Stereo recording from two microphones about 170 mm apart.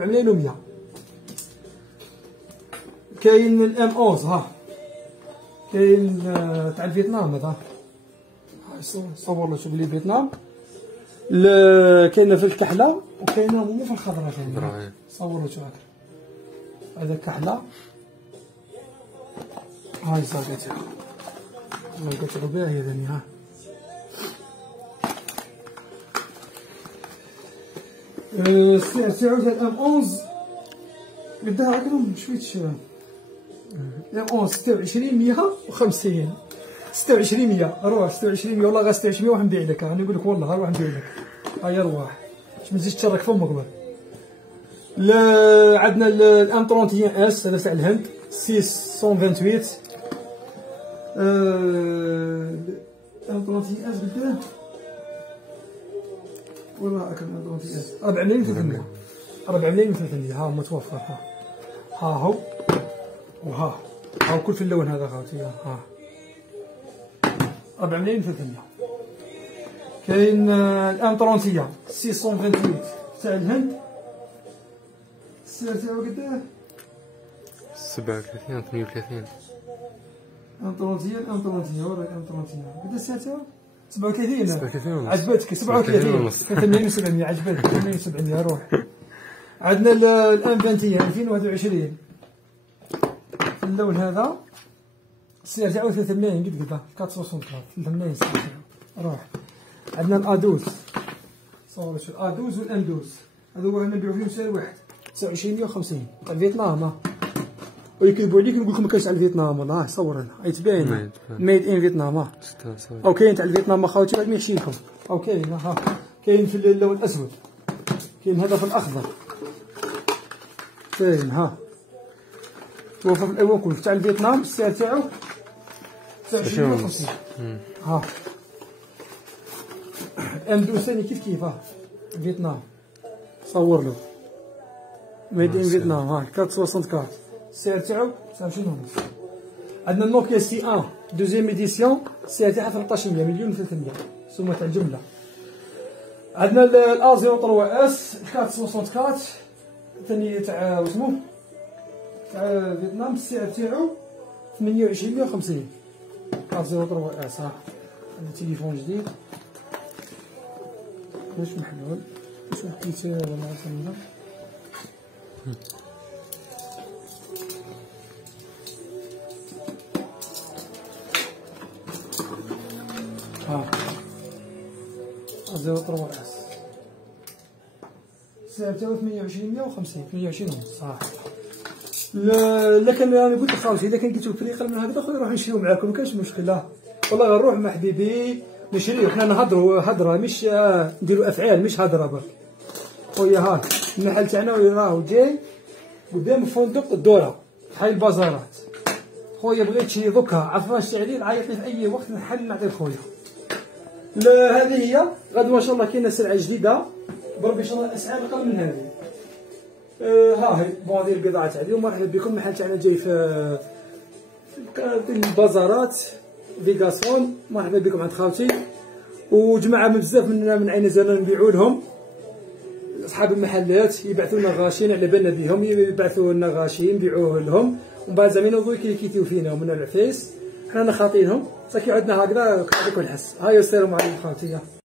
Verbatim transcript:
عملنا مية. كاين الام احداش ها، كاين تاع الفيتنام هذا صور له شوف لي فيتنام. كاينه في الكحله وكاينه هما في الخضراء. كاينه صور له شوف هذا كحله هاي صاقتي والله كتعرف بها هي ثاني ها. السعر تاعو تاع الام احداش قداها راكم شويتش. الام احداش ستة وعشرين مية وخمسين ستة وعشرين مية. روح ستة وعشرين مية والله غير ستة وعشرين مية وراح نبيع لك. انا نقول لك والله روح نبيع لك. هيا رواح باش ما تزيدش تشرك فمك باه. لا عندنا الام ثلاثة وثلاثين اس هذا تاع الهند ستة مية وثمانية وثمانين. الام ثلاثة وثلاثين اس قداه والله هاكا الام ثلاثة وثلاثين اس أربعة ملايين وثلاثمية أربعة ملايين وثلاثمية. ها متوفر ها ها هو وها ها كل في اللون هذا خاوتي ها أربعة ملايين وثلاثمية. كاين الام ثلاثمية ستة مية وثمانية وثمانين تاع الهند السعر تاعو قداه سبعة وثلاثين ثمانية وثلاثين. ام ثلاثمية ام ثلاثمية وراك ام ثلاثمية قد السعر تاعو سبعة وثلاثين. سبعة وثلاثين ونص عجبتك سبعة وثلاثين ثلاثة ملايين وسبعمية عجبتك ثلاثة ملايين وسبعمية. روح عندنا الام عشرين ألفين وواحد وعشرين في اللون هذا السعر تاعو ثلاثة ملايين قد قد أربعمية وستة وستين ثلاثة ملايين السعر تاعو. روح عندنا الادوز صور شوف الادوز والاندوز هذو رانا نبيعو فيهم سعر واحد تسعة وعشرين مية وخمسين تاع فيتنام. ويكذبوا عليك نقول لكم ما كاينش على فيتنام والله. صور هنا هاي تباين ميد ان فيتنام. او كاين تاع الفيتنام اخوتي بعد ما يحشي لكم. او كاين ها كاين في اللون الاسود كاين هذا في الاخضر كاين ها توفر في الالوان كل تاع الفيتنام السعر تاعو تسعة وعشرين مية وخمسين. ها اندو ثاني كيف كيف ها فيتنام صور له ميد ان فيتنام ها أربعمية وستين وأربعين السعر تاعو تسعة وعشرين ونص. عندنا النوكيا سي واحد دوزيام إديسيون السعر تاعها ثلاثطاش مية مليون وثلاثمية سمة تاع الجملة. عندنا الأ صفر ثلاثة اس أربعمية وستين وأربعين ثاني تاع واسمو تاع فيتنام السعر تاعو ثمانية وعشرين مية وخمسين. أ صفر ثلاثة اس ها هذا تليفون جديد واش محلول واش حكيت ولا عرفتها ها زيرو ثلاثة اس السعر تاعو ثمانية وعشرين مية وخمسين ثمانية وعشرين ونص صح. لكن انا قلت لخاوتي اذا كان قلتو فري اقل من هكذا خويا نروح نشريو معاكم ما كاينش مشكل. لا والله غنروح مع حبيبي نشريو حنا نهضروا هضره مش نديروا افعال مش هضره برك خويا. هاك المحل تاعنا راهو جاي قدام فندق الدوره حي البازارات خويا. بغيت شي دوكا عفاش تعليل عيطني في اي وقت نحل نعطي خويا. لا هذه هي غدوه ان شاء الله كاينه سلعه جديده بربي ان شاء الله الاسعار اقل من هذه. أه ها هي بون هذه البضاعه تاع اليوم. مرحبا بكم. المحل تاعنا جاي في في البازارات فيغاسون. مرحبا بكم عند خاوتي وجماعه بزاف من من عين زانا نبيعوا لهم اصحاب المحلات يبعثوا لنا غاشين على بالنا بهم يبعثوا لنا غاشين نبيعوه لهم ومن بعد زعما ينوضوا كيكيتيو فينا ومن العفيس حنا خاطينهم صافي عندنا هكذا كيعطيكم الحس. هاي السلام عليكم خاوتي.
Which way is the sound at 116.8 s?
20° right (ahead or behind).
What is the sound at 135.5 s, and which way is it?
Speech, 20° right (ahead or behind).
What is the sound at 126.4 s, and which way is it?
Speech, centre (ahead or behind).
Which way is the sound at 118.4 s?
25° right (ahead or behind).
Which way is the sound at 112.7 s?
5° left (ahead or behind).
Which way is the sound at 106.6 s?
25° right (ahead or behind).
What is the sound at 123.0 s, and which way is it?
Speech, 15° right (ahead or behind).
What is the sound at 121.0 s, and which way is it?
Speech, 20° right (ahead or behind).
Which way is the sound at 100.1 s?
20° right (ahead or behind).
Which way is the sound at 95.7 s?
20° right (ahead or behind).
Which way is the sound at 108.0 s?
25° right (ahead or behind).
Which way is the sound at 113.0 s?
20° right (ahead or behind).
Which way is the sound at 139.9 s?
25° right (ahead or behind).